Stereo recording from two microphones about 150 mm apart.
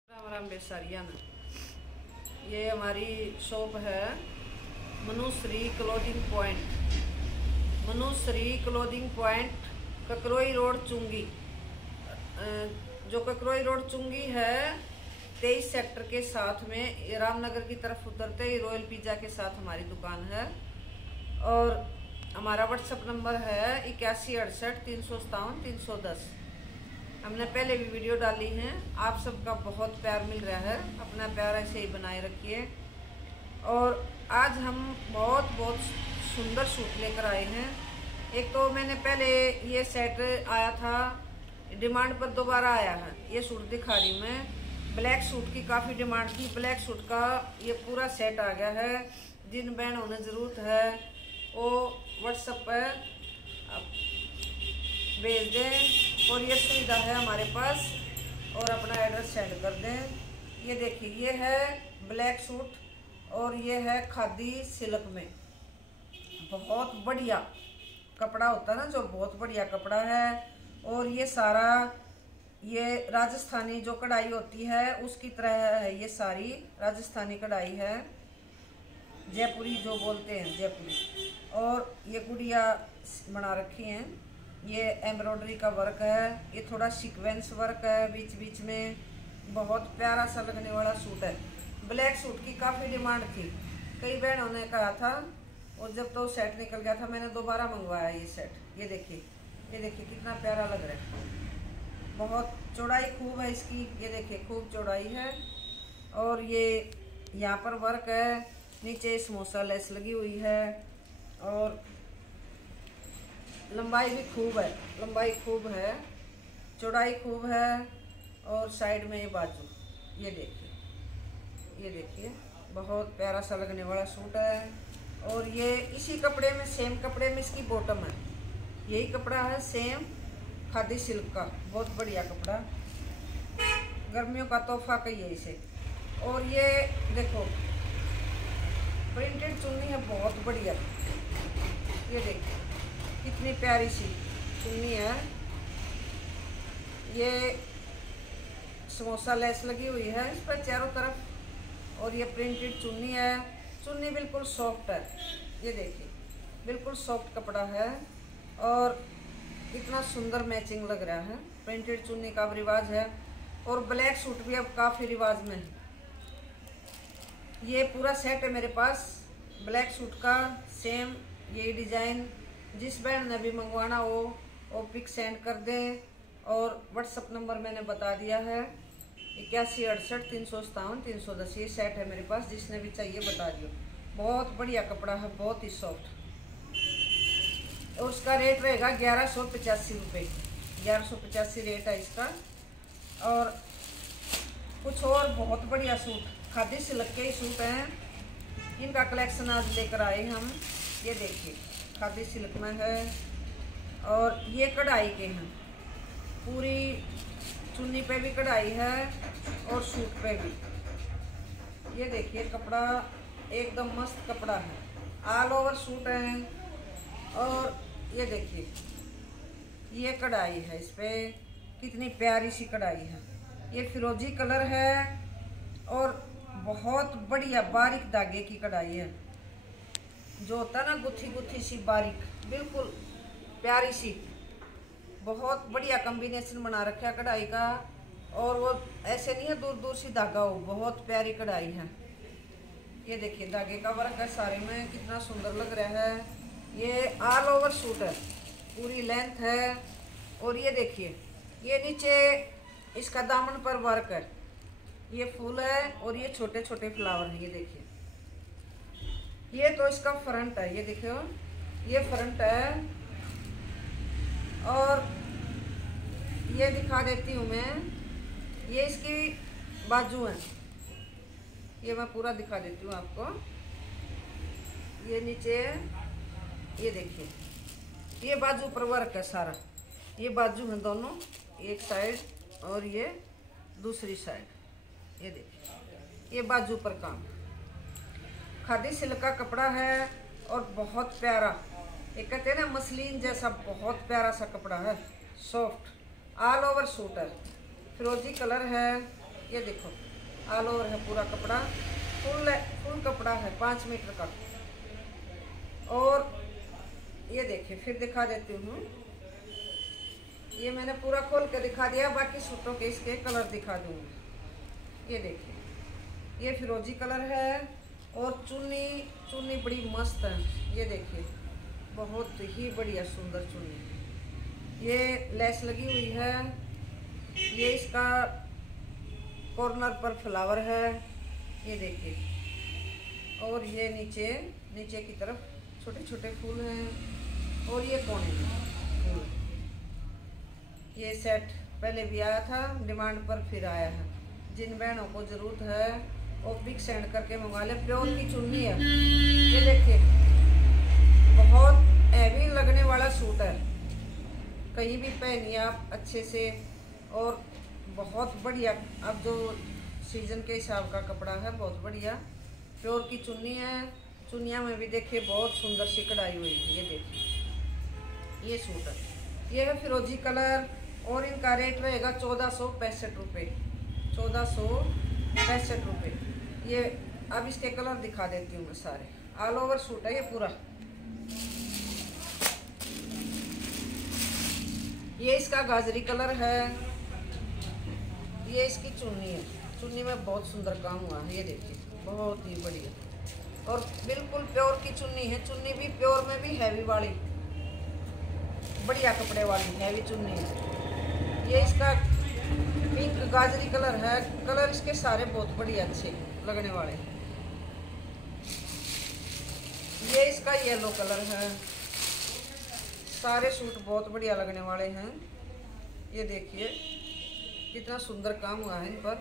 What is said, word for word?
राम राम बेसारिया में, ये हमारी शॉप है Manushree clothing point. Manushree clothing point ककरोई road चुंगी, जो ककरोई रोड चुंगी है तेईस सेक्टर के साथ में, रामनगर की तरफ उतरते ही रॉयल पिज्जा के साथ हमारी दुकान है। और हमारा व्हाट्सएप नंबर है इक्यासी अड़सठ तीन सौ सतावन तीन सौ दस। हमने पहले भी वीडियो डाली हैं, आप सबका बहुत प्यार मिल रहा है, अपना प्यार ऐसे ही बनाए रखिए। और आज हम बहुत बहुत सुंदर सूट लेकर आए हैं। एक तो मैंने पहले ये सेट आया था, डिमांड पर दोबारा आया है, ये सूट दिखा रही हूँ मैं। ब्लैक सूट की काफ़ी डिमांड थी, ब्लैक सूट का ये पूरा सेट आ गया है। जिन बहनों ने ज़रूरत है वो व्हाट्सएप पर भेज दें और ये सुविधा है हमारे पास, और अपना एड्रेस सेंड कर दें। ये देखिए, ये है ब्लैक सूट और ये है खादी सिल्क में, बहुत बढ़िया कपड़ा होता है ना, जो बहुत बढ़िया कपड़ा है। और ये सारा ये राजस्थानी जो कढ़ाई होती है उसकी तरह है, ये सारी राजस्थानी कढ़ाई है, जयपुरी जो बोलते हैं जयपुरी। और ये गुड़िया बना रखी हैं, ये एम्ब्रॉयडरी का वर्क है, ये थोड़ा सीक्वेंस वर्क है बीच बीच में, बहुत प्यारा सा लगने वाला सूट है। ब्लैक सूट की काफ़ी डिमांड थी, कई बहनों ने कहा था, और जब तो सेट निकल गया था मैंने दोबारा मंगवाया ये सेट। ये देखिए, ये देखिए कितना प्यारा लग रहा है, बहुत चौड़ाई खूब है इसकी, ये देखिए खूब चौड़ाई है। और ये यहाँ पर वर्क है, नीचे समोसा लेस लगी हुई है, और लंबाई भी खूब है, लंबाई खूब है, चौड़ाई खूब है। और साइड में ये बाजू, ये देखिए, ये देखिए बहुत प्यारा सा लगने वाला सूट है। और ये इसी कपड़े में, सेम कपड़े में इसकी बॉटम है, यही कपड़ा है सेम खादी सिल्क का, बहुत बढ़िया कपड़ा, गर्मियों का तोहफा कहिए इसे। और ये देखो प्रिंटेड चुन्नी है, बहुत बढ़िया, ये देखिए कितनी प्यारी सी चुन्नी है। ये समोसा लेस लगी हुई है इस पर चारों तरफ, और ये प्रिंटेड चुन्नी है। चुन्नी बिल्कुल सॉफ्ट है, ये देखिए बिल्कुल सॉफ्ट कपड़ा है, और इतना सुंदर मैचिंग लग रहा है। प्रिंटेड चुन्नी का रिवाज है, और ब्लैक सूट भी अब काफ़ी रिवाज में है। ये पूरा सेट है मेरे पास ब्लैक सूट का, सेम यही डिज़ाइन। जिस बहन ने भी मंगवाना हो वो पिक सेंड कर दें, और व्हाट्सअप नंबर मैंने बता दिया है इक्यासी अड़सठ तीन सौ सतावन तीन सौ दस। ये सेट है मेरे पास, जिसने भी चाहिए बता दियो। बहुत बढ़िया कपड़ा है, बहुत ही सॉफ्ट। उसका रेट रहेगा ग्यारह सौ पचासी रुपये, ग्यारह सौ पचासी रेट है इसका। और कुछ और बहुत बढ़िया सूट, खादी सिल्क के ही सूट हैं, इनका कलेक्शन आज लेकर आए हम। ये देखिए खादी सिल्क में है, और ये कढ़ाई के हैं, पूरी चुन्नी पे भी कढ़ाई है और सूट पे भी। ये देखिए कपड़ा एकदम मस्त कपड़ा है, ऑल ओवर सूट है। और ये देखिए ये कढ़ाई है, इस पे कितनी प्यारी सी कढ़ाई है। ये फिरोजी कलर है और बहुत बढ़िया बारीक धागे की कढ़ाई है, जो होता है ना गुत्थी गुत्थी सी बारीक, बिल्कुल प्यारी सी, बहुत बढ़िया कॉम्बिनेशन बना रखा है कढ़ाई का। और वो ऐसे नहीं है दूर दूर सी धागा हो, बहुत प्यारी कढ़ाई है। ये देखिए धागे का वर्क है सारे में, कितना सुंदर लग रहा है। ये ऑल ओवर सूट है, पूरी लेंथ है। और ये देखिए ये नीचे इसका दामन पर वर्क है, ये फूल है और ये छोटे छोटे फ्लावर है। ये देखिए ये तो इसका फ्रंट है, ये देखियो ये फ्रंट है। और ये दिखा देती हूँ मैं, ये इसकी बाजू है, ये मैं पूरा दिखा देती हूँ आपको। ये नीचे ये देखिए ये बाजू पर वर्क है सारा, ये बाजू है दोनों, एक साइड और ये दूसरी साइड। ये देखिए ये बाजू पर काम, खादी सिल्क का कपड़ा है और बहुत प्यारा, एक कहते हैं ना मसलिन जैसा, बहुत प्यारा सा कपड़ा है, सॉफ्ट ऑल ओवर सूट है, फिरोजी कलर है। ये देखो ऑल ओवर है पूरा कपड़ा, फुल फुल कपड़ा है पाँच मीटर का। और ये देखिए फिर दिखा देती हूँ, ये मैंने पूरा खोल के दिखा दिया, बाकी सूटों के इसके कलर दिखा दूँगी। ये देखिए ये फिरोजी कलर है और चुन्नी चुन्नी बड़ी मस्त है। ये देखिए बहुत ही बढ़िया सुंदर चुन्नी, ये लेस लगी हुई है। ये इसका कॉर्नर पर फ्लावर है, ये देखिए। और ये नीचे नीचे की तरफ छोटे छोटे फूल हैं और ये कोने में फूल। ये सेट पहले भी आया था, डिमांड पर फिर आया है। जिन बहनों को ज़रूरत है वो पिक सेंड करके मंगा ले। प्योर की चुन्नी है, ये देखिए बहुत हैवी लगने वाला सूट है, कहीं भी पहनिए आप अच्छे से। और बहुत बढ़िया, अब जो सीजन के हिसाब का कपड़ा है, बहुत बढ़िया प्योर की चुन्नी है। चुन्निया में भी देखिए बहुत सुंदर सी कढ़ाई हुई है। ये देखिए ये सूट है, ये है फिरोजी कलर और इनका रेट रहेगा चौदह सौ पैंसठ रुपये, चौदह सौ पैंसठ रुपये। ये अब इसके कलर दिखा देती हूँ मैं सारे, ऑल ओवर सूट है ये पूरा। ये इसका गाजरी कलर है, ये इसकी चुन्नी है, चुन्नी में बहुत सुंदर काम हुआ है। ये देखिए बहुत ही बढ़िया और बिल्कुल प्योर की चुन्नी है। चुन्नी भी प्योर में भी हैवी वाली, बढ़िया कपड़े वाली हैवी चुन्नी है। ये इसका पिंक गाजरी कलर है, कलर इसके सारे बहुत बढ़िया अच्छे लगने वाले। ये इसका येलो कलर है, सारे सूट बहुत बढ़िया लगने वाले हैं। ये देखिए कितना सुंदर काम हुआ है इन पर।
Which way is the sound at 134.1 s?
10° left (ahead or behind).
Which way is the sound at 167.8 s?
15° left (ahead or behind).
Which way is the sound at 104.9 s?
15° left (ahead or behind).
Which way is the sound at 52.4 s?
10° left (ahead or behind).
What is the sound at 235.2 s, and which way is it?
A woman's voice, 15° left (ahead or behind).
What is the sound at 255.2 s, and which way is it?
A woman's voice, 10° left (ahead or behind).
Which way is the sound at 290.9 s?
10° left (ahead or behind).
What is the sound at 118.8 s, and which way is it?
Speech, 20° left (ahead or behind).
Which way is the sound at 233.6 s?
20° left (ahead or behind).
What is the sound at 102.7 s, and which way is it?
A man's voice, 15° left (ahead or behind).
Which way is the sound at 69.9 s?
15° left (ahead or behind).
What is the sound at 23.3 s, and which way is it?
A woman's voice, 15° left (ahead or behind).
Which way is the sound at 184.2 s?
5° left (ahead or behind).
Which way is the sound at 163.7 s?
15° left (ahead or behind).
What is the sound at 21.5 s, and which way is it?
A woman's voice, 15° left (ahead or behind).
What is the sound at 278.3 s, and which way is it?
A man's voice, 20° left (ahead or behind).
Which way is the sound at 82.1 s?
15° left (ahead or behind).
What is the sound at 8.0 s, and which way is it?
A woman's voice, 15° left (ahead or behind).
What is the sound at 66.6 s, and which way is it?
Speech, 15° left (ahead or behind).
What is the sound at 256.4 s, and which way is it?
A woman's voice, 10° left (ahead or behind).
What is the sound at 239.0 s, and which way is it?
A woman's voice, 20° left (ahead or behind).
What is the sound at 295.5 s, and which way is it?
A woman's voice, 15° left (ahead or behind).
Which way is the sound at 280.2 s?
20° left (ahead or behind).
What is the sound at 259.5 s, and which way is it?
A woman's voice, 15° left (ahead or behind).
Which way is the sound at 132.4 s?
10° right (ahead or behind).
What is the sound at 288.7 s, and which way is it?
A woman's voice, 15° left (ahead or behind).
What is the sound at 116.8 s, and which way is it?
Speech, 15° left (ahead or behind).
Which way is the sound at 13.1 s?
15° left (ahead or behind).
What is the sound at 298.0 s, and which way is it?
A woman's voice, 10° left (ahead or behind).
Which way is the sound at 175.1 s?
15° left (ahead or behind).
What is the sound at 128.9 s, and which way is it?
Speech, 15° left (ahead or behind).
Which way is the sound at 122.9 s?
10° left (ahead or behind).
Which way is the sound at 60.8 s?
15° left (ahead or behind).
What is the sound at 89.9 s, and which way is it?
A woman's voice, 15° left (ahead or behind).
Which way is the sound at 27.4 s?
15° left (ahead or behind).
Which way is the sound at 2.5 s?
15° left (ahead or behind).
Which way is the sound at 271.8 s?
15° left (ahead or behind).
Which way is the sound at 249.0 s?
15° left (ahead or behind).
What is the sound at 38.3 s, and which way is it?
A woman's voice, 15° left (ahead or behind).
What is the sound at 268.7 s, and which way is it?
A woman's voice, 15° left (ahead or behind).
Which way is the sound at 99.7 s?
15° left (ahead or behind).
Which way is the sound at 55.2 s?
15° left (ahead or behind).